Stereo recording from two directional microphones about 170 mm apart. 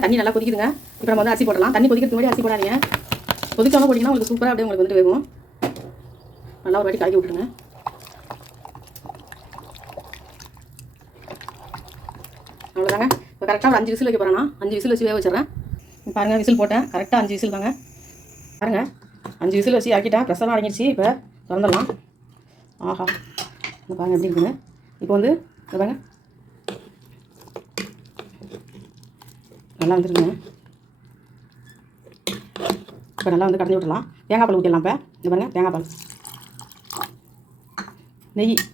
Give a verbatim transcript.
தண்ணி நல்லா கொதிக்குதுங்க. இப்போ நம்ம வந்து அரிசி போடலாம். தண்ணி கொதிக்கிறதுக்கு முன்னாடி அரிசி போடாதீங்க. கொதிச்சோன்னா போட்டிங்கன்னா உங்களுக்கு சூப்பராக அப்படியே உங்களுக்கு வந்து வேகும். நல்லா ஒரு வாட்டி கலக்கி விட்டுருங்க. அவ்வளோதாங்க. இப்போ கரெக்டாக ஒரு அஞ்சு விசில் வைக்க போகிறேன்னா அஞ்சு விசில் வச்சு வேக வச்சிடறேன். பாருங்கள், விசில் போட்டேன். கரெக்டாக அஞ்சு விசில் தாங்க. பாருங்கள், அஞ்சு விசில் வச்சு ஆக்கிட்டேன். ப்ரெஷர்லாம் அடங்கிடுச்சு. இப்போ திறந்துடலாம். ஆஹா, இப்போ பாருங்கள் எப்படி இருக்குங்க. இப்போ வந்து பாருங்க நல்லா வந்துருக்குங்க. இப்போ நல்லா வந்து கடைஞ்சி விட்டுடலாம். தேங்காய் பால் ஊற்றிடலாம். இப்போ இந்த பாருங்கள், தேங்காய் பால், நெய்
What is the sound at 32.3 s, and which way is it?
Speech, 10° left (ahead or behind).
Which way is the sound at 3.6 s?
5° right (ahead or behind).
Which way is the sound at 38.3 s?
10° right (ahead or behind).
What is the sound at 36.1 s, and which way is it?
Water, 10° left (ahead or behind).